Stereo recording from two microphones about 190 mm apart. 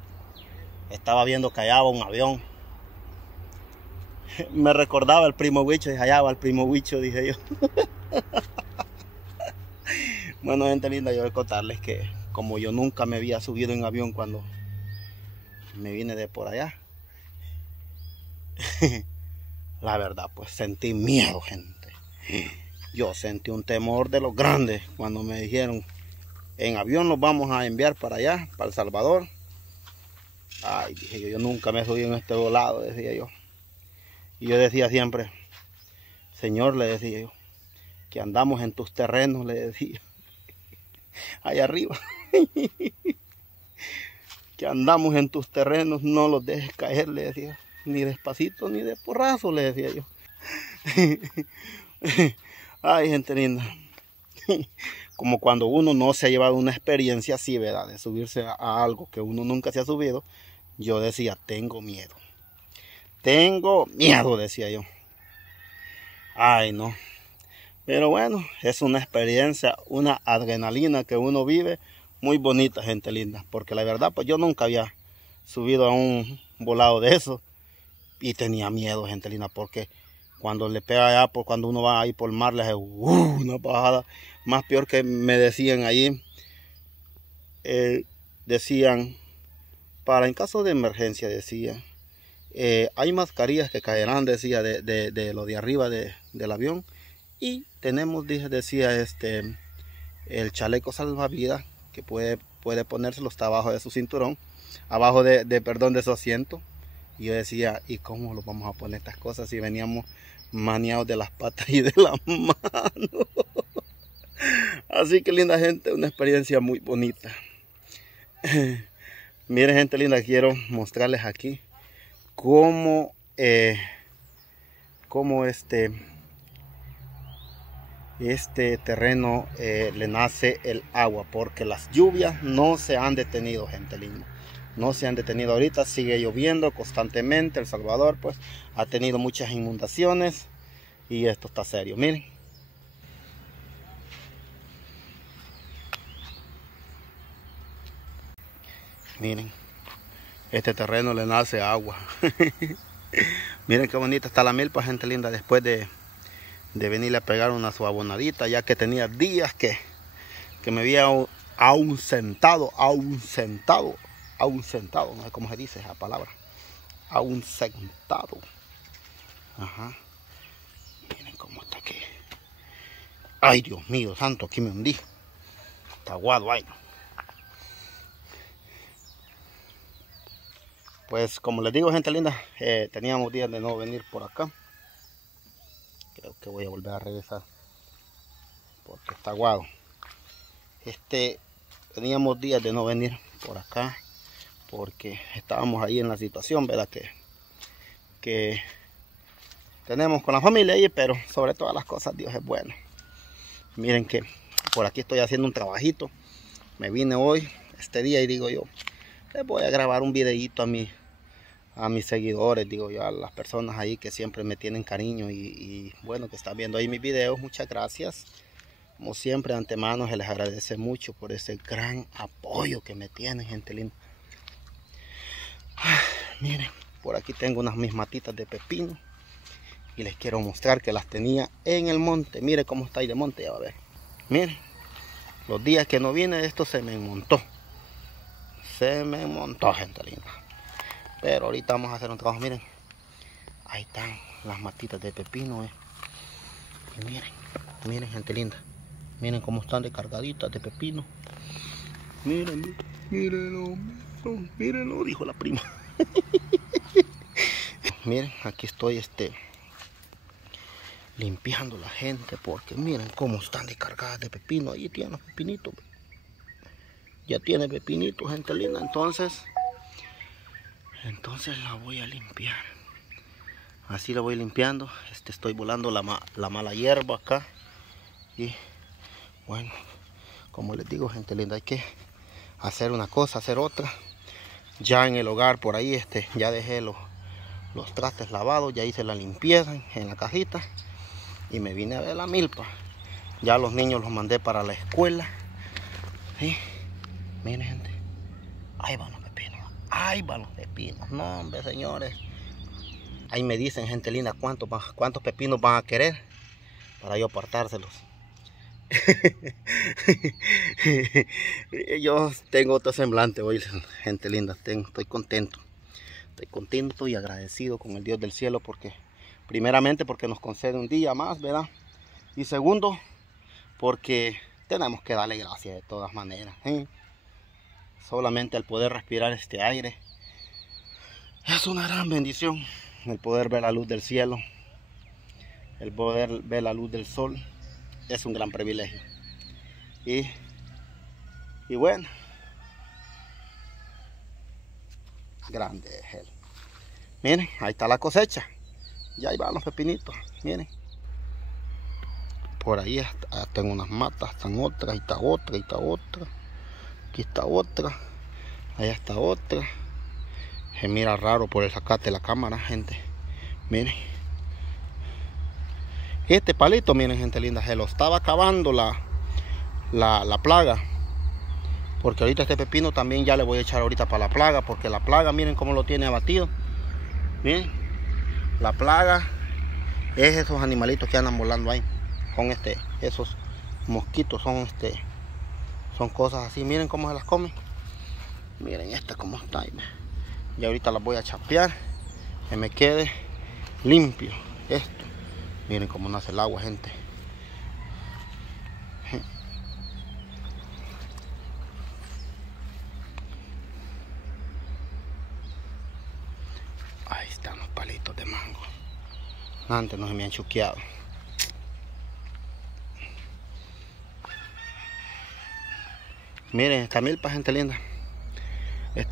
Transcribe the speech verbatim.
Estaba viendo que allá va un avión. Me recordaba el primo Huicho, dije, allá va el primo Huicho, dije yo. Bueno, gente linda, yo voy a contarles que como yo nunca me había subido en avión cuando me vine de por allá, la verdad, pues sentí miedo, gente. Yo sentí un temor de los grandes cuando me dijeron, en avión los vamos a enviar para allá, para El Salvador. Ay, dije yo, yo nunca me subí en este volado, decía yo. Y yo decía siempre, Señor, le decía yo, que andamos en tus terrenos, le decía, allá arriba. Que andamos en tus terrenos, no los dejes caer, le decía. Ni despacito, ni de porrazo, le decía yo. Ay, gente linda. Como cuando uno no se ha llevado una experiencia así, ¿verdad? De subirse a algo que uno nunca se ha subido. Yo decía, tengo miedo. Tengo miedo, decía yo. Ay, no. Pero bueno, es una experiencia, una adrenalina que uno vive muy bonita, gente linda. Porque la verdad, pues yo nunca había subido a un volado de eso. Y tenía miedo, gente linda, porque cuando le pega allá, pues cuando uno va ahí por el mar, le hace uh, una bajada. Más peor que me decían ahí, eh, decían, para en caso de emergencia, decían, eh, hay mascarillas que caerán, decía, de, de, de lo de arriba de, del avión. Y tenemos, dije, decía, este, el chaleco salvavidas, que puede, puede ponérselo, está abajo de su cinturón, abajo de, de, perdón, de su asiento. Y yo decía, ¿y cómo lo vamos a poner estas cosas si veníamos maniados de las patas y de las manos? Así que linda gente, una experiencia muy bonita. Miren, gente linda, quiero mostrarles aquí cómo, eh, cómo este, este terreno eh, le nace el agua, porque las lluvias no se han detenido, gente linda. No se han detenido ahorita, sigue lloviendo constantemente. El Salvador pues ha tenido muchas inundaciones y esto está serio, miren. Miren, este terreno le nace agua. Miren qué bonita está la milpa, gente linda, después de, de venirle a pegar una suabonadita, ya que tenía días que, que me había ausentado, ausentado. A un centavo, no sé cómo se dice esa palabra. A un centavo. Ajá. Miren cómo está aquí. Ay, Dios mío, santo, aquí me hundí. Está aguado ahí. Pues como les digo, gente linda, eh, teníamos días de no venir por acá. Creo que voy a volver a regresar, porque está aguado. Este, teníamos días de no venir por acá, porque estábamos ahí en la situación, ¿verdad? Que, que tenemos con la familia ahí, pero sobre todas las cosas Dios es bueno. Miren que por aquí estoy haciendo un trabajito. Me vine hoy, este día, y digo yo, les voy a grabar un videíto a mi, a mis seguidores, digo yo, a las personas ahí que siempre me tienen cariño y, y bueno, que están viendo ahí mis videos, muchas gracias. Como siempre, de antemano se les agradece mucho por ese gran apoyo que me tienen, gente linda. Miren, por aquí tengo unas mis matitas de pepino y les quiero mostrar que las tenía en el monte. Miren cómo está ahí de monte, ya va a ver. Miren, los días que no vine esto se me montó. Se me montó, gente linda. Pero ahorita vamos a hacer un trabajo, miren. Ahí están las matitas de pepino, eh. Y miren, miren, gente linda. Miren cómo están descargaditas de pepino. Miren, mírenlo, mírenlo, mírenlo, dijo la prima. Miren, aquí estoy este limpiando la gente porque miren cómo están descargadas de pepino. Ahí tienen los pepinitos. Ya tiene pepinitos, gente linda. Entonces, entonces la voy a limpiar. Así la voy limpiando. Este, estoy volando la, la mala hierba acá. Y bueno, como les digo, gente linda, hay que hacer una cosa, hacer otra. Ya en el hogar por ahí, este, ya dejé los, los trastes lavados, ya hice la limpieza en la cajita y me vine a ver la milpa. Ya los niños los mandé para la escuela. ¿Sí? Miren, gente, ahí van los pepinos, ahí van los pepinos. No, hombre, señores. Ahí me dicen, gente linda, cuántos, cuántos pepinos van a querer para yo apartárselos. Yo tengo otro semblante hoy, gente linda. Tengo, estoy contento. Estoy contento y agradecido con el Dios del cielo porque, primeramente, porque nos concede un día más, ¿verdad? Y segundo, porque tenemos que darle gracias de todas maneras, ¿eh? Solamente el poder respirar este aire es una gran bendición. El poder ver la luz del cielo, el poder ver la luz del sol, es un gran privilegio. Y, y bueno, grande es él. Miren, ahí está la cosecha. Ya ahí van los pepinitos. Miren, por ahí está, tengo unas matas, están otras, ahí está otra, ahí está otra. Aquí está otra, allá está otra. Se mira raro por el sacate de la cámara, gente. Miren. Este palito, miren, gente linda, se lo estaba acabando la, la, la plaga. Porque ahorita este pepino también ya le voy a echar ahorita para la plaga. Porque la plaga, miren cómo lo tiene abatido. Miren. La plaga es esos animalitos que andan volando ahí. Son este, esos mosquitos, son este, son cosas así. Miren cómo se las comen. Miren esta cómo está ahí. Y ahorita las voy a chapear. Que me quede limpio esto. Miren cómo nace el agua, gente. Ahí están los palitos de mango. Antes no se me han chuqueado. Miren esta milpa, gente linda.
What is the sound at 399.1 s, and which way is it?
Chicken, 5° left (ahead or behind).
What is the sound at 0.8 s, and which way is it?
Speech, centre (ahead or behind).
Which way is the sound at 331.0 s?
5° left (ahead or behind).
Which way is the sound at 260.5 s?
10° left (ahead or behind).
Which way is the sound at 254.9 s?
5° left (ahead or behind).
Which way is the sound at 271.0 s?
5° left (ahead or behind).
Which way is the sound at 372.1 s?
5° left (ahead or behind).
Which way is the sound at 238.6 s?
5° left (ahead or behind).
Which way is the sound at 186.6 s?
Centre (ahead or behind).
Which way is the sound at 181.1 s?
5° left (ahead or behind).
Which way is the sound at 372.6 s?
10° left (ahead or behind).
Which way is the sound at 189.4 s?
5° left (ahead or behind).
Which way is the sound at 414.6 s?
65° left (ahead or behind).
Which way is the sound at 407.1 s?
10° left (ahead or behind).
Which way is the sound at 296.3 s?
10° left (ahead or behind).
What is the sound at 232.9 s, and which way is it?
Speech, 5° left (ahead or behind).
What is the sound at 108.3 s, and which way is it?
Speech, 5° right (ahead or behind).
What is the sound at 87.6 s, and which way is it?
Speech, centre (ahead or behind).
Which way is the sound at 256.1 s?
10° left (ahead or behind).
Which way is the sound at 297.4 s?
10° left (ahead or behind).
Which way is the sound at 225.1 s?
10° left (ahead or behind).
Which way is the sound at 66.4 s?
Centre (ahead or behind).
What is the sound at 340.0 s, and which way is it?
Speech, 10° left (ahead or behind).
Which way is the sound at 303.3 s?
Centre (ahead or behind).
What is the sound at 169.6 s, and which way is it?
Speech, 15° left (ahead or behind).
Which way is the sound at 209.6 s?
5° left (ahead or behind).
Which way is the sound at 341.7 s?
10° left (ahead or behind).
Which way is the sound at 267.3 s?
5° left (ahead or behind).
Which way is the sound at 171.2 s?
10° left (ahead or behind).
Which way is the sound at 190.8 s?
5° left (ahead or behind).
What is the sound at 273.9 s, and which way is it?
Speech, 10° left (ahead or behind).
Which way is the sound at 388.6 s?
10° left (ahead or behind).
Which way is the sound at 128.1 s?
10° left (ahead or behind).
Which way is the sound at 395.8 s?
10° left (ahead or behind).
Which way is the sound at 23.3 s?
Centre (ahead or behind).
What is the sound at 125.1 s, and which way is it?
Speech, 10° left (ahead or behind).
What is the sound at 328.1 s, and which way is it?
Speech, 10° left (ahead or behind).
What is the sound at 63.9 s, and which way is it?
Speech, 5° left (ahead or behind).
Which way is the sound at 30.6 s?
10° right (ahead or behind).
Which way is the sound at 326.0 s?
5° left (ahead or behind).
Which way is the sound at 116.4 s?
5° left (ahead or behind).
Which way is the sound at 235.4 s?
5° left (ahead or behind).